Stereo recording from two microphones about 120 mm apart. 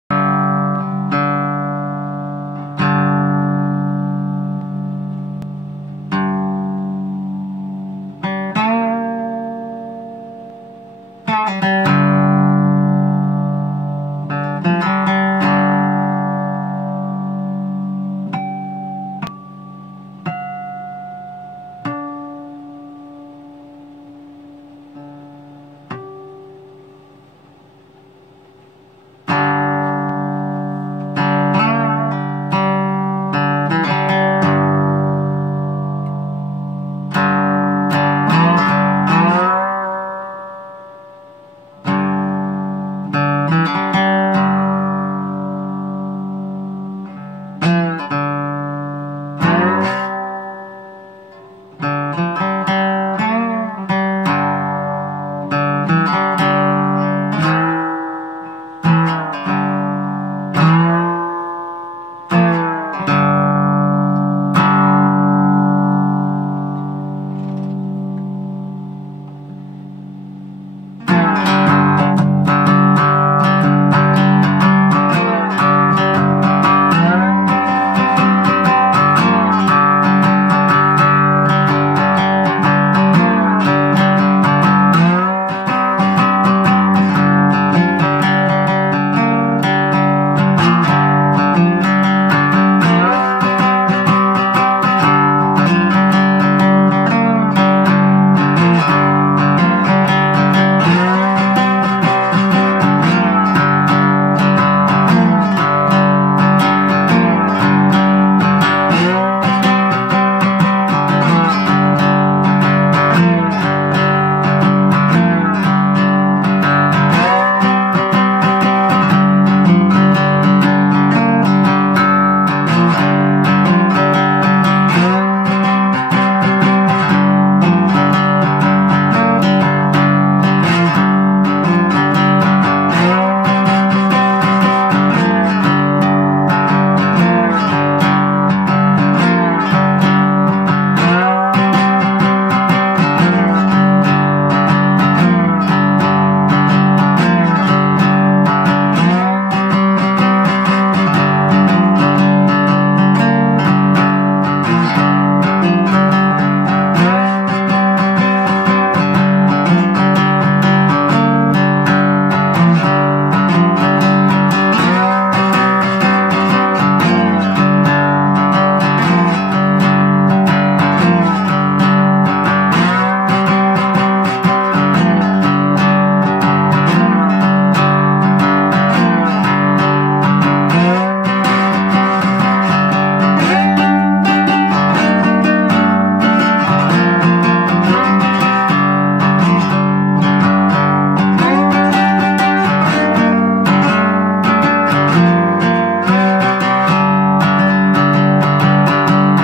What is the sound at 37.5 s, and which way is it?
Music, 25° right (ahead or behind).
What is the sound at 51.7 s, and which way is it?
Guitar, 35° right (ahead or behind).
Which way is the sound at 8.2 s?
30° right (ahead or behind).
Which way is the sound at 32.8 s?
20° right (ahead or behind).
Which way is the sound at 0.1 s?
25° right (ahead or behind).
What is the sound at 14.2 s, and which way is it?
Guitar, 30° right (ahead or behind).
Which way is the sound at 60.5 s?
35° right (ahead or behind).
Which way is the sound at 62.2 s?
30° right (ahead or behind).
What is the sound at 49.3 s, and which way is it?
Music, 30° right (ahead or behind).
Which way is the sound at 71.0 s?
30° right (ahead or behind).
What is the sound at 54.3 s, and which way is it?
Music, 35° right (ahead or behind).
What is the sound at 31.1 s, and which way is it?
Guitar, 35° right (ahead or behind).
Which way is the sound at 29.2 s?
30° right (ahead or behind).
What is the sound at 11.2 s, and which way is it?
Music, 35° right (ahead or behind).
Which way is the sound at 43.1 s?
35° right (ahead or behind).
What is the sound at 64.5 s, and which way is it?
Music, 35° right (ahead or behind).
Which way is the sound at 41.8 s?
35° right (ahead or behind).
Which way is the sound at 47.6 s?
35° right (ahead or behind).